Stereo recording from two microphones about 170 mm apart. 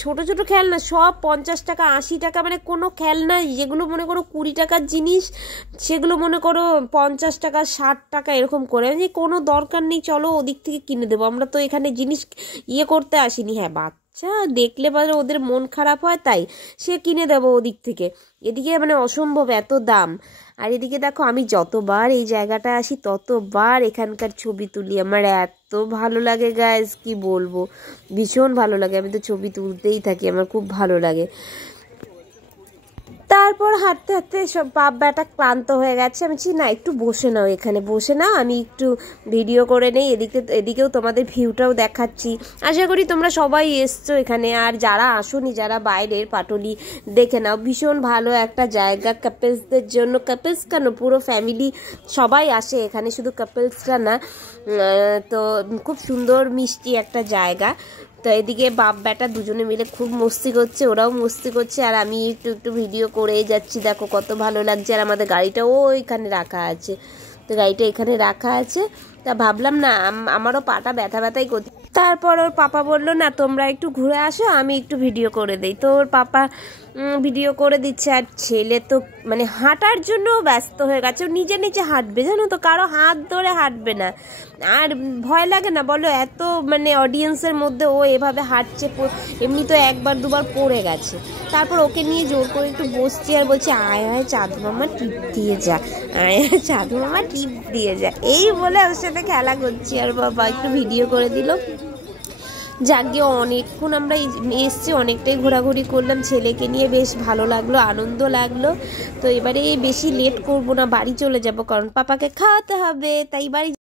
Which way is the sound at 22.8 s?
15° right (ahead or behind).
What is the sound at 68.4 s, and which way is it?
A woman's voice, 25° right (ahead or behind).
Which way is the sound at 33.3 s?
20° right (ahead or behind).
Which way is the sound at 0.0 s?
25° right (ahead or behind).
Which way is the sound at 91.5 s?
20° right (ahead or behind).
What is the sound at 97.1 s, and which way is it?
A woman's voice, 15° right (ahead or behind).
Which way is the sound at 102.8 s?
25° right (ahead or behind).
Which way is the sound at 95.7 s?
30° right (ahead or behind).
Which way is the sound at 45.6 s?
20° right (ahead or behind).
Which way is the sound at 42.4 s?
5° right (ahead or behind).